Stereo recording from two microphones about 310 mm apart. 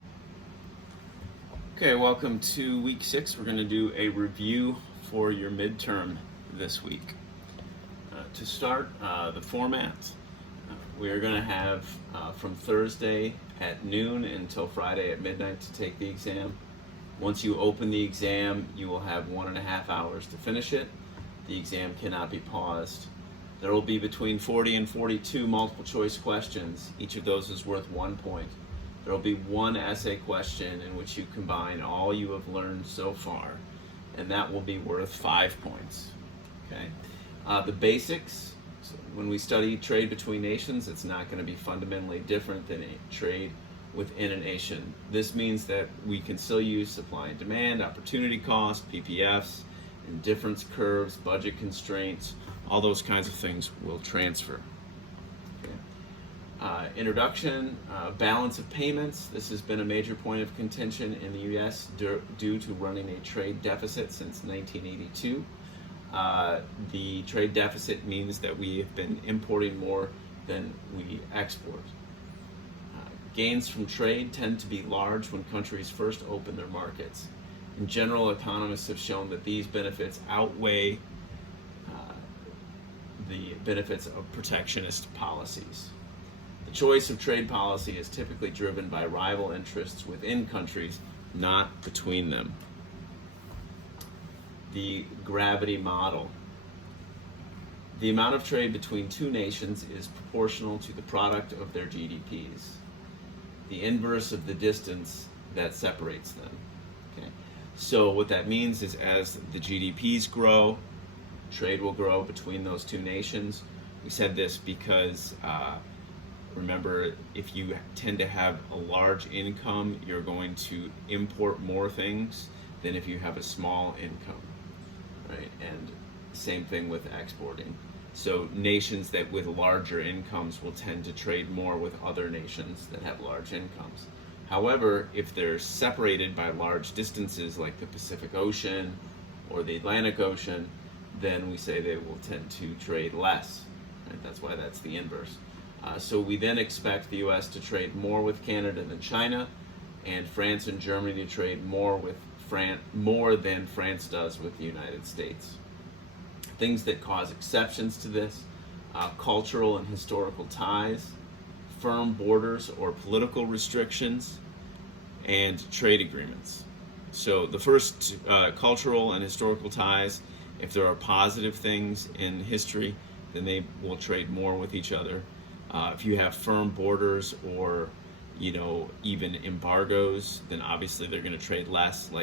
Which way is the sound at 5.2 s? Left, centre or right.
Centre.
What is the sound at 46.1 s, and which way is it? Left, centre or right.
Speech, centre.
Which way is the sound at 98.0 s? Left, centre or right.
Centre.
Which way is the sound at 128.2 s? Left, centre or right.
Centre.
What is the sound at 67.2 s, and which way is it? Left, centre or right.
Speech, centre.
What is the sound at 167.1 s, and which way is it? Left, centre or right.
Speech, right.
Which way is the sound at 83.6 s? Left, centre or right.
Centre.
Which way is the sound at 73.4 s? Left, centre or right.
Centre.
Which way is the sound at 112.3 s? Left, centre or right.
Centre.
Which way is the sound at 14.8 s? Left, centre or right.
Centre.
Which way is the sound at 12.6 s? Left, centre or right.
Centre.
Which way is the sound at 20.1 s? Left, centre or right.
Centre.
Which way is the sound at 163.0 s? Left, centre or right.
Centre.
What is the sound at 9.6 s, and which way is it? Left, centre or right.
Speech, centre.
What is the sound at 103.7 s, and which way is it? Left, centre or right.
Speech, centre.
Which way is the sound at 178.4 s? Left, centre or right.
Centre.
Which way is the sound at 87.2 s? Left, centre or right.
Centre.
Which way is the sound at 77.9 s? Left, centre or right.
Centre.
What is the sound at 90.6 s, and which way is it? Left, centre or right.
Speech, centre.